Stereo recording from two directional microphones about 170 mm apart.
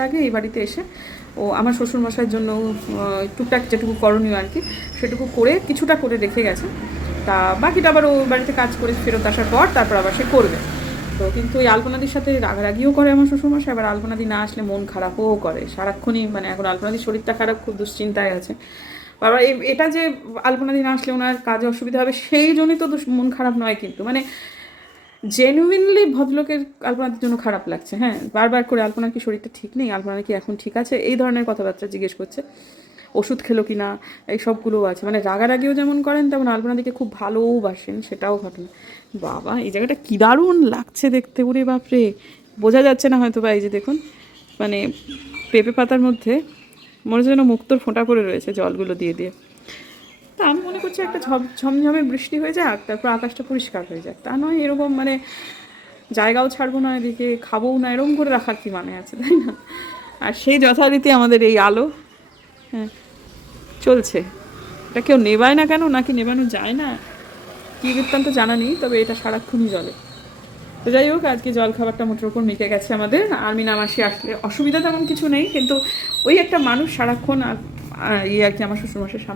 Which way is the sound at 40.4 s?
5° right (ahead or behind).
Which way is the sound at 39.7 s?
50° left (ahead or behind).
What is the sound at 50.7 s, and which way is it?
A woman's voice, 25° left (ahead or behind).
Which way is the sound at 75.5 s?
10° left (ahead or behind).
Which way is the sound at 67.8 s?
20° left (ahead or behind).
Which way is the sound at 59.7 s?
25° left (ahead or behind).